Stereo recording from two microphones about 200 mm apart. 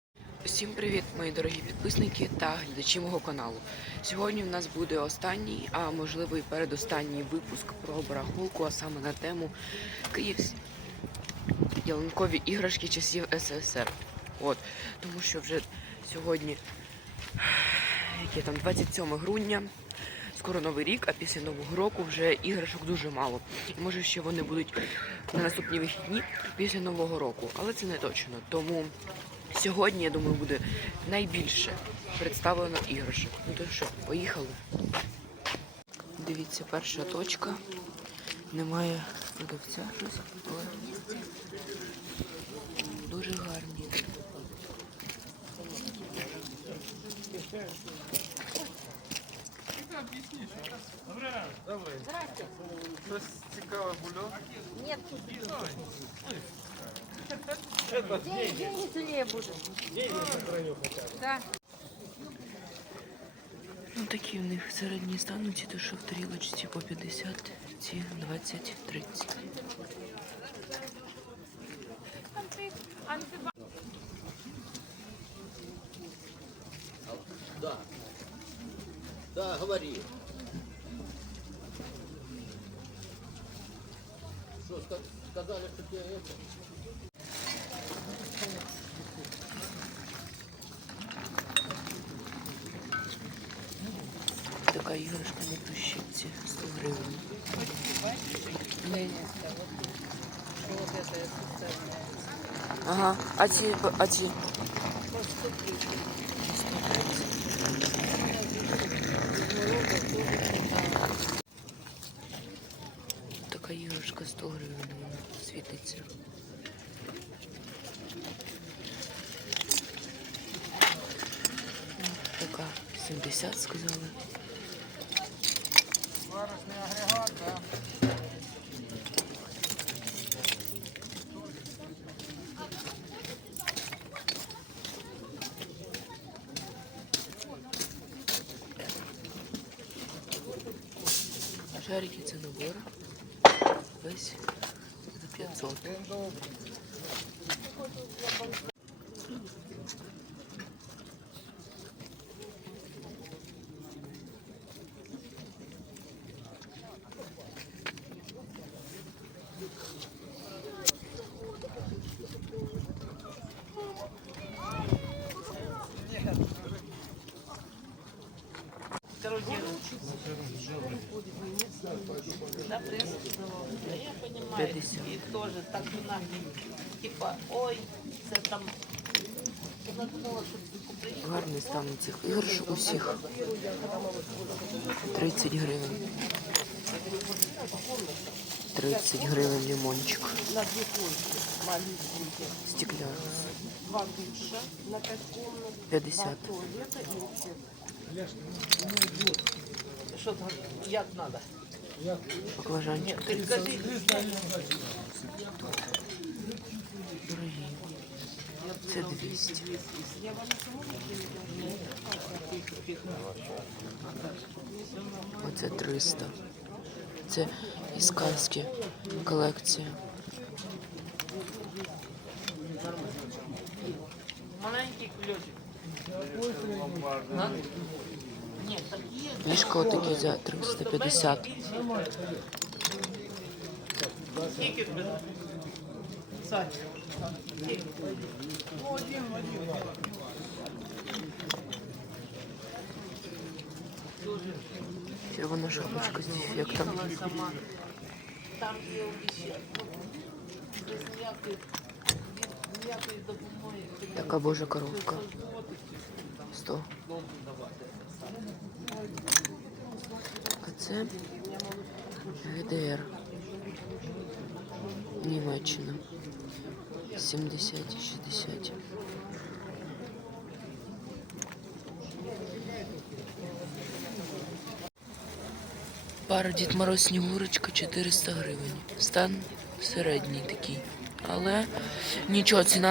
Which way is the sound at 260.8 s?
15° left (ahead or behind).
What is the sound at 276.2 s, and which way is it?
Speech, centre (ahead or behind).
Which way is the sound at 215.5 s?
15° left (ahead or behind).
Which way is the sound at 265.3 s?
20° left (ahead or behind).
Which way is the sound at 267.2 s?
20° left (ahead or behind).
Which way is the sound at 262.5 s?
20° left (ahead or behind).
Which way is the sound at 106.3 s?
30° left (ahead or behind).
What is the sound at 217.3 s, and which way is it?
Speech, 20° left (ahead or behind).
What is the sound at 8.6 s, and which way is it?
Speech, 5° left (ahead or behind).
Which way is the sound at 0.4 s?
5° left (ahead or behind).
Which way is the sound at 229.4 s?
15° left (ahead or behind).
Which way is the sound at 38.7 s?
5° right (ahead or behind).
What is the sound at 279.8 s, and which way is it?
Speech, centre (ahead or behind).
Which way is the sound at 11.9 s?
5° left (ahead or behind).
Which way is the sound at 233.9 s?
10° right (ahead or behind).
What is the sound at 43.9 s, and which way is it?
Boat, 45° right (ahead or behind).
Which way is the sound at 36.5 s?
Centre (ahead or behind).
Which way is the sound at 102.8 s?
15° right (ahead or behind).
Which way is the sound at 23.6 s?
5° left (ahead or behind).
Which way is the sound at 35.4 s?
Centre (ahead or behind).